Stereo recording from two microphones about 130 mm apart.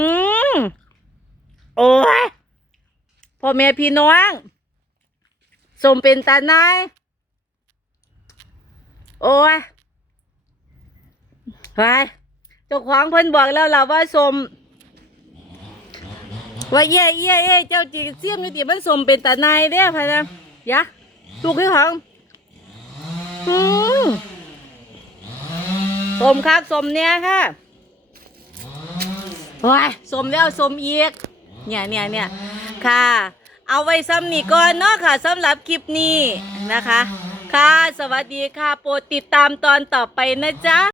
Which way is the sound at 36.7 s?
5° right (ahead or behind).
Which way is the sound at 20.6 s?
20° left (ahead or behind).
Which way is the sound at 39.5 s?
10° left (ahead or behind).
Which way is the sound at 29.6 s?
20° left (ahead or behind).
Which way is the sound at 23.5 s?
25° left (ahead or behind).